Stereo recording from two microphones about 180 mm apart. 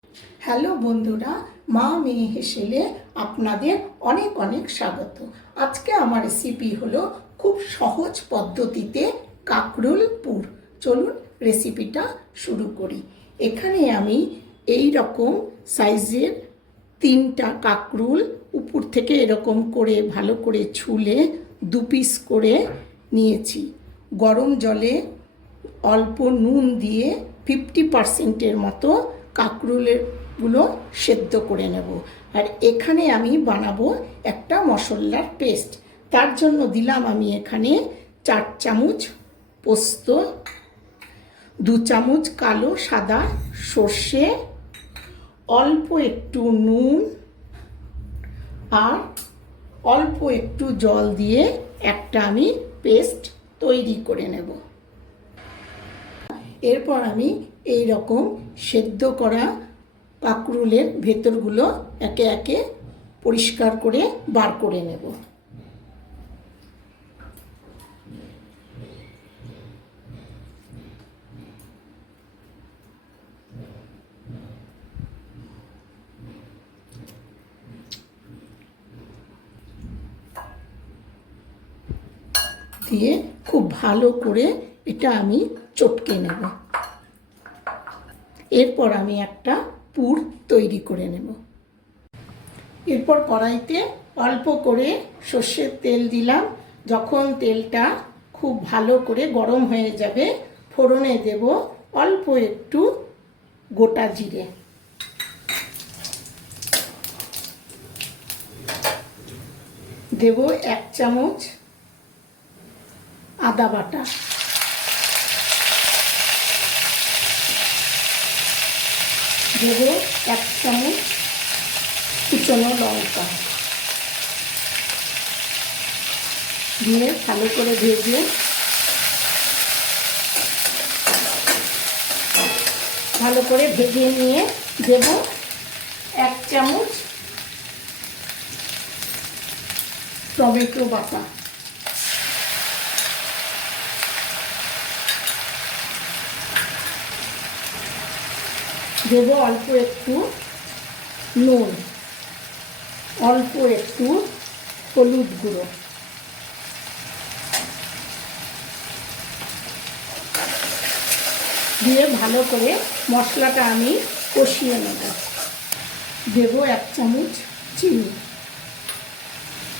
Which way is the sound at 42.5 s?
70° left (ahead or behind).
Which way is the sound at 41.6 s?
65° left (ahead or behind).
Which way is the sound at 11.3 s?
60° left (ahead or behind).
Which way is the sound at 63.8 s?
60° left (ahead or behind).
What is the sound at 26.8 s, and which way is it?
A woman's voice, 55° left (ahead or behind).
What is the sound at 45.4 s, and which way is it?
A woman's voice, 50° left (ahead or behind).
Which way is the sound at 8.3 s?
60° left (ahead or behind).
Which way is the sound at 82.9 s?
50° left (ahead or behind).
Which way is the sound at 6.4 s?
55° left (ahead or behind).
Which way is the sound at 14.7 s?
70° left (ahead or behind).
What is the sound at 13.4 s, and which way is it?
A woman's voice, 50° left (ahead or behind).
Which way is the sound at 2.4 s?
45° left (ahead or behind).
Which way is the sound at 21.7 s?
65° left (ahead or behind).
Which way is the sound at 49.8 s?
55° left (ahead or behind).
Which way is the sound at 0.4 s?
45° left (ahead or behind).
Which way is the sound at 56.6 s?
45° left (ahead or behind).